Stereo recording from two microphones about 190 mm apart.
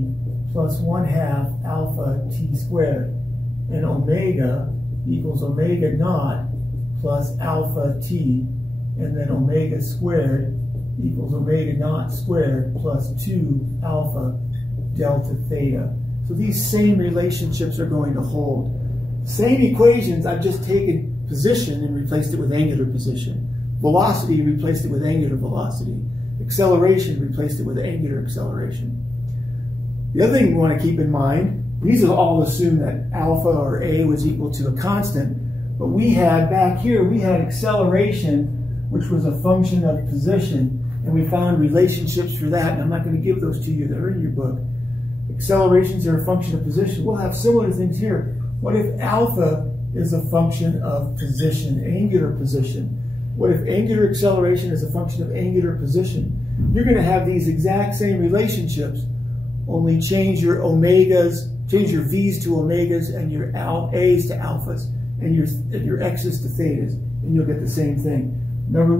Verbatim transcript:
plus one half alpha t squared. And omega equals omega naught plus alpha t, and then omega squared equals omega naught squared plus two alpha delta theta. So these same relationships are going to hold. Same equations, I've just taken position and replaced it with angular position. Velocity, replaced it with angular velocity. Acceleration, replaced it with angular acceleration. The other thing you want to keep in mind, these will all assume that alpha or a was equal to a constant, but we had back here, we had acceleration, which was a function of position, and we found relationships for that, and I'm not going to give those to you, they're in your book. Accelerations are a function of position. We'll have similar things here. What if alpha is a function of position, angular position? What if angular acceleration is a function of angular position? You're going to have these exact same relationships, only change your omegas, change your v's to omegas and your a's to alphas, and your, and your x's to thetas, and you'll get the same thing. Remember,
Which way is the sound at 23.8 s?
15° right (ahead or behind).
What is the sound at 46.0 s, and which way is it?
Speech, 10° right (ahead or behind).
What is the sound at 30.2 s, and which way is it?
Speech, 20° right (ahead or behind).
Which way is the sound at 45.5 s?
10° right (ahead or behind).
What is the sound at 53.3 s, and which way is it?
Speech, 20° right (ahead or behind).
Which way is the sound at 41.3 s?
10° right (ahead or behind).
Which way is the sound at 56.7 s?
15° right (ahead or behind).